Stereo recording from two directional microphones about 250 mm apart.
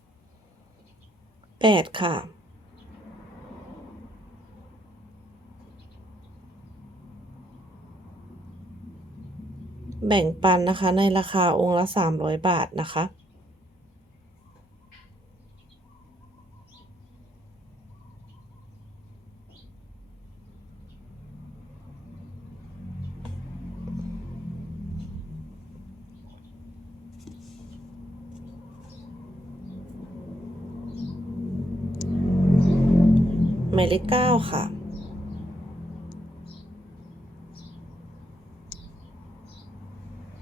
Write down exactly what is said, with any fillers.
แปด ค่ะแบ่งปันนะคะในราคาองค์ละสามร้อยบาทนะคะหมายเลขเก้าค่ะ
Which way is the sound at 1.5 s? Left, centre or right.
Centre.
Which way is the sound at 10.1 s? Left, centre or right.
Centre.